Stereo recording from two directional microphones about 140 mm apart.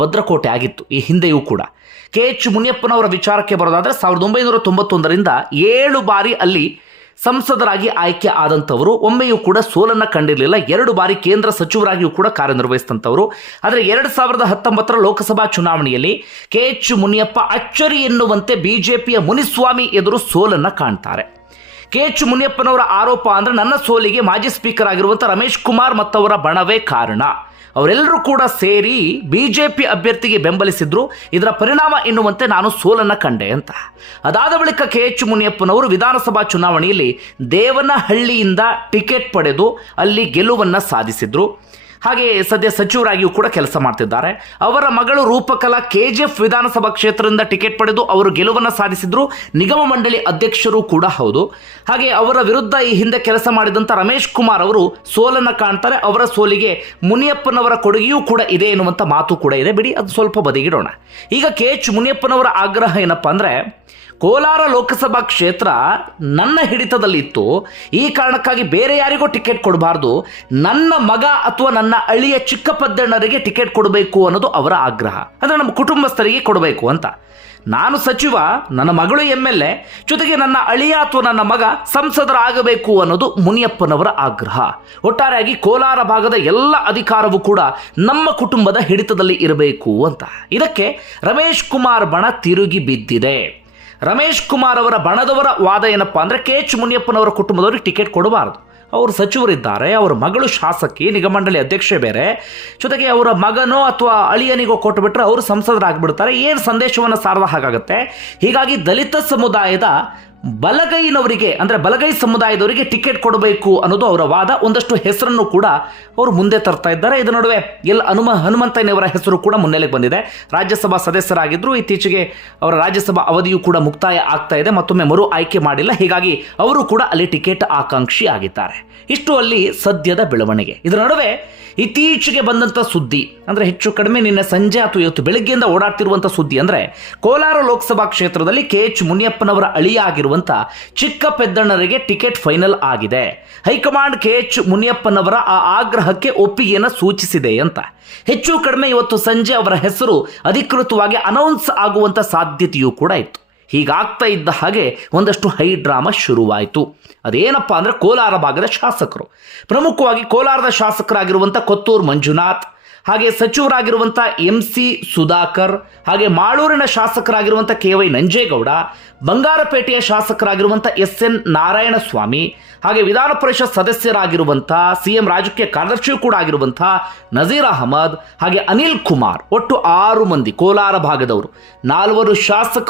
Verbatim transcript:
ಭದ್ರಕೋಟೆ ಆಗಿತ್ತು ಈ ಹಿಂದೆಯೂ ಕೂಡ. ಕೆ ಎಚ್ ಮುನಿಯಪ್ಪನವರ ವಿಚಾರಕ್ಕೆ ಬರೋದಾದರೆ ಸಾವಿರದ ಒಂಬೈನೂರ ತೊಂಬತ್ತೊಂದರಿಂದ ಏಳು ಬಾರಿ ಅಲ್ಲಿ ಸಂಸದರಾಗಿ ಆಯ್ಕೆ ಆದಂಥವರು, ಒಮ್ಮೆಯೂ ಕೂಡ ಸೋಲನ್ನು ಕಂಡಿರಲಿಲ್ಲ. ಎರಡು ಬಾರಿ ಕೇಂದ್ರ ಸಚಿವರಾಗಿಯೂ ಕೂಡ ಕಾರ್ಯನಿರ್ವಹಿಸಿದಂಥವರು. ಆದರೆ ಎರಡು ಸಾವಿರದ ಹತ್ತೊಂಬತ್ತರ ಲೋಕಸಭಾ ಚುನಾವಣೆಯಲ್ಲಿ ಕೆ ಎಚ್ ಮುನಿಯಪ್ಪ ಅಚ್ಚರಿ ಎನ್ನುವಂತೆ ಬಿಜೆಪಿಯ ಮುನಿಸ್ವಾಮಿ ಎದುರು ಸೋಲನ್ನು ಕಾಣ್ತಾರೆ. ಕೆ ಎಚ್ ಮುನಿಯಪ್ಪನವರ ಆರೋಪ ಅಂದರೆ ನನ್ನ ಸೋಲಿಗೆ ಮಾಜಿ ಸ್ಪೀಕರ್ ಆಗಿರುವಂಥ ರಮೇಶ್ ಕುಮಾರ್ ಮತ್ತವರ ಬಣವೇ ಕಾರಣ. ಅವರೆಲ್ಲರೂ ಕೂಡ ಸೇರಿ ಬಿಜೆಪಿ ಅಭ್ಯರ್ಥಿಗೆ ಬೆಂಬಲಿಸಿದ್ರು, ಇದರ ಪರಿಣಾಮ ಎನ್ನುವಂತೆ ನಾನು ಸೋಲನ್ನು ಕಂಡೆ ಅಂತ. ಅದಾದ ಬಳಿಕ ಕೆ ಎಚ್ ಮುನಿಯಪ್ಪನವರು ವಿಧಾನಸಭಾ ಚುನಾವಣೆಯಲ್ಲಿ ದೇವನಹಳ್ಳಿಯಿಂದ ಟಿಕೆಟ್ ಪಡೆದು ಅಲ್ಲಿ ಗೆಲುವನ್ನು ಸಾಧಿಸಿದ್ರು. ಹಾಗೆ ಸದ್ಯ ಸಚಿವರಾಗಿಯೂ ಕೂಡ ಕೆಲಸ ಮಾಡ್ತಿದ್ದಾರೆ. ಅವರ ಮಗಳು ರೂಪಕಲಾ ಕೆ ಜಿ ಎಫ್ ವಿಧಾನಸಭಾ ಕ್ಷೇತ್ರದಿಂದ ಟಿಕೆಟ್ ಪಡೆದು ಅವರು ಗೆಲುವನ್ನು ಸಾಧಿಸಿದ್ರು. ನಿಗಮ ಮಂಡಳಿ ಅಧ್ಯಕ್ಷರು ಕೂಡ ಹೌದು. ಹಾಗೆ ಅವರ ವಿರುದ್ಧ ಈ ಹಿಂದೆ ಕೆಲಸ ಮಾಡಿದಂಥ ರಮೇಶ್ ಕುಮಾರ್ ಅವರು ಸೋಲನ್ನು ಕಾಣ್ತಾರೆ. ಅವರ ಸೋಲಿಗೆ ಮುನಿಯಪ್ಪನವರ ಕೊಡುಗೆಯೂ ಕೂಡ ಇದೆ ಎನ್ನುವಂಥ ಮಾತು ಕೂಡ ಇದೆ. ಬಿಡಿ, ಅದು ಸ್ವಲ್ಪ ಬದಿಗಿಡೋಣ. ಈಗ ಕೆ ಎಚ್ ಮುನಿಯಪ್ಪನವರ ಆಗ್ರಹ ಏನಪ್ಪ ಅಂದರೆ, ಕೋಲಾರ ಲೋಕಸಭಾ ಕ್ಷೇತ್ರ ನನ್ನ ಹಿಡಿತದಲ್ಲಿತ್ತು, ಈ ಕಾರಣಕ್ಕಾಗಿ ಬೇರೆ ಯಾರಿಗೂ ಟಿಕೆಟ್ ಕೊಡಬಾರ್ದು, ನನ್ನ ಮಗ ಅಥವಾ ನನ್ನ ಅಳಿಯ ಚಿಕ್ಕಪದ್ದಣ್ಣರಿಗೆ ಟಿಕೆಟ್ ಕೊಡಬೇಕು ಅನ್ನೋದು ಅವರ ಆಗ್ರಹ. ಅಂದರೆ ನಮ್ಮ ಕುಟುಂಬಸ್ಥರಿಗೆ ಕೊಡಬೇಕು ಅಂತ. ನಾನು ಸಚಿವ, ನನ್ನ ಮಗಳು ಎಮ್ ಎಲ್ ಎ, ಜೊತೆಗೆ ನನ್ನ ಅಳಿಯ ಅಥವಾ ನನ್ನ ಮಗ ಸಂಸದರಾಗಬೇಕು ಅನ್ನೋದು ಮುನಿಯಪ್ಪನವರ ಆಗ್ರಹ. ಒಟ್ಟಾರೆಯಾಗಿ ಕೋಲಾರ ಭಾಗದ ಎಲ್ಲ ಅಧಿಕಾರವೂ ಕೂಡ ನಮ್ಮ ಕುಟುಂಬದ ಹಿಡಿತದಲ್ಲಿ ಇರಬೇಕು ಅಂತ. ಇದಕ್ಕೆ ರಮೇಶ್ ಕುಮಾರ್ ಬಣ ತಿರುಗಿ ಬಿದ್ದಿದೆ. ರಮೇಶ್ ಕುಮಾರ್ ಅವರ ಬಣದವರ ವಾದ ಏನಪ್ಪ ಅಂದರೆ, ಕೆ ಎಚ್ ಮುನಿಯಪ್ಪನವರ ಕುಟುಂಬದವರಿಗೆ ಟಿಕೆಟ್ ಕೊಡಬಾರ್ದು, ಅವರು ಸಚಿವರಿದ್ದಾರೆ, ಅವರ ಮಗಳು ಶಾಸಕಿ, ನಿಗಮಂಡಳಿ ಅಧ್ಯಕ್ಷೆ ಬೇರೆ, ಜೊತೆಗೆ ಅವರ ಮಗನೋ ಅಥವಾ ಅಳಿಯನಿಗೋ ಕೊಟ್ಟುಬಿಟ್ರೆ ಅವರು ಸಂಸದರಾಗ್ಬಿಡ್ತಾರೆ, ಏನು ಸಂದೇಶವನ್ನು ಸಾರದ ಹಾಗಾಗುತ್ತೆ. ಹೀಗಾಗಿ ದಲಿತ ಸಮುದಾಯದ ಬಲಗೈನವರಿಗೆ, ಅಂದರೆ ಬಲಗೈ ಸಮುದಾಯದವರಿಗೆ ಟಿಕೆಟ್ ಕೊಡಬೇಕು ಅನ್ನೋದು ಅವರ ವಾದ. ಒಂದಷ್ಟು ಹೆಸರನ್ನು ಕೂಡ ಅವರು ಮುಂದೆ ತರ್ತಾ ಇದ್ದಾರೆ. ಇದರ ನಡುವೆ ಎಲ್ ಹನುಮ ಹನುಮಂತಯ್ಯನವರ ಹೆಸರು ಕೂಡ ಮುನ್ನೆಲೆಗೆ ಬಂದಿದೆ. ರಾಜ್ಯಸಭಾ ಸದಸ್ಯರಾಗಿದ್ದರು, ಇತ್ತೀಚೆಗೆ ಅವರ ರಾಜ್ಯಸಭಾ ಅವಧಿಯೂ ಕೂಡ ಮುಕ್ತಾಯ ಆಗ್ತಾ ಇದೆ, ಮತ್ತೊಮ್ಮೆ ಮರು ಆಯ್ಕೆ ಮಾಡಿಲ್ಲ. ಹೀಗಾಗಿ ಅವರು ಕೂಡ ಅಲ್ಲಿ ಟಿಕೆಟ್ ಆಕಾಂಕ್ಷಿ ಆಗಿದ್ದಾರೆ. ಇಷ್ಟು ಅಲ್ಲಿ ಸದ್ಯದ ಬೆಳವಣಿಗೆ. ಇದರ ನಡುವೆ ಇತ್ತೀಚೆಗೆ ಬಂದಂಥ ಸುದ್ದಿ ಅಂದರೆ, ಹೆಚ್ಚು ಕಡಿಮೆ ನಿನ್ನೆ ಸಂಜೆ ಅಥವಾ ಇವತ್ತು ಬೆಳಗ್ಗೆಯಿಂದ ಓಡಾಡ್ತಿರುವಂಥ ಸುದ್ದಿ ಅಂದರೆ, ಕೋಲಾರ ಲೋಕಸಭಾ ಕ್ಷೇತ್ರದಲ್ಲಿ ಕೆ ಎಚ್ ಮುನಿಯಪ್ಪನವರ ಅಳಿಯ ಆಗಿರುವಂಥ ಚಿಕ್ಕ ಪೆದ್ದಣ್ಣರಿಗೆ ಟಿಕೆಟ್ ಫೈನಲ್ ಆಗಿದೆ. ಹೈಕಮಾಂಡ್ ಕೆ ಎಚ್ ಮುನಿಯಪ್ಪನವರ ಆ ಆಗ್ರಹಕ್ಕೆ ಒಪ್ಪಿಗೆಯನ್ನು ಸೂಚಿಸಿದೆ ಅಂತ. ಹೆಚ್ಚು ಕಡಿಮೆ ಇವತ್ತು ಸಂಜೆ ಅವರ ಹೆಸರು ಅಧಿಕೃತವಾಗಿ ಅನೌನ್ಸ್ ಆಗುವಂಥ ಸಾಧ್ಯತೆಯೂ ಕೂಡ ಇತ್ತು. ಹೀಗಾಗ್ತಾ ಇದ್ದ ಹಾಗೆ ಒಂದಷ್ಟು ಹೈ ಡ್ರಾಮಾ ಶುರುವಾಯಿತು. ಅದೇನಪ್ಪ ಅಂದರೆ, ಕೋಲಾರ ಭಾಗದ ಶಾಸಕರು, ಪ್ರಮುಖವಾಗಿ ಕೋಲಾರದ ಶಾಸಕರಾಗಿರುವಂಥ ಕೊತ್ತೂರು ಮಂಜುನಾಥ್, ಹಾಗೆ ಸಚಿವರಾಗಿರುವಂಥ ಎಂ ಸಿ ಸುಧಾಕರ್, ಹಾಗೆ ಮಾಳೂರಿನ ಶಾಸಕರಾಗಿರುವಂಥ K Y Nanjegowda, ಬಂಗಾರಪೇಟೆಯ ಶಾಸಕರಾಗಿರುವಂಥ S N Narayanaswamy, ಹಾಗೆ ವಿಧಾನ ಪರಿಷತ್ ಸದಸ್ಯರಾಗಿರುವಂಥ ಸಿ ಎಂ ರಾಜಕೀಯ ಕಾರ್ಯದರ್ಶಿಯೂ ಕೂಡ ಆಗಿರುವಂಥ ನಜೀರ್ ಅಹಮದ್, ಹಾಗೆ ಅನಿಲ್ ಕುಮಾರ್, ಒಟ್ಟು ಆರು ಮಂದಿ ಕೋಲಾರ ಭಾಗದವರು, ನಾಲ್ವರು ಶಾಸಕ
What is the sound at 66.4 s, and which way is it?
Speech, 40° right (ahead or behind).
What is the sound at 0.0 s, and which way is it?
Speech, 40° right (ahead or behind).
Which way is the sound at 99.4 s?
20° right (ahead or behind).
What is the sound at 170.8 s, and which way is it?
A man's voice, 20° right (ahead or behind).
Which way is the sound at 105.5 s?
15° right (ahead or behind).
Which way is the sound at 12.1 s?
15° right (ahead or behind).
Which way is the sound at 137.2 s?
25° right (ahead or behind).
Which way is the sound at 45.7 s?
25° right (ahead or behind).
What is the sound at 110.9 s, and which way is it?
Speech, 25° right (ahead or behind).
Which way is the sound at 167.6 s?
20° right (ahead or behind).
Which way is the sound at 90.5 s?
30° right (ahead or behind).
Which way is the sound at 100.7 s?
15° right (ahead or behind).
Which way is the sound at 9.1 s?
20° right (ahead or behind).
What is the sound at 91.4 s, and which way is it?
Speech, 20° right (ahead or behind).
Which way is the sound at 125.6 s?
30° right (ahead or behind).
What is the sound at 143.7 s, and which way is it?
Speech, 15° right (ahead or behind).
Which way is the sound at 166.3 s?
25° right (ahead or behind).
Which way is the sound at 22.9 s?
25° right (ahead or behind).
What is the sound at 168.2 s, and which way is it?
A man's voice, 35° right (ahead or behind).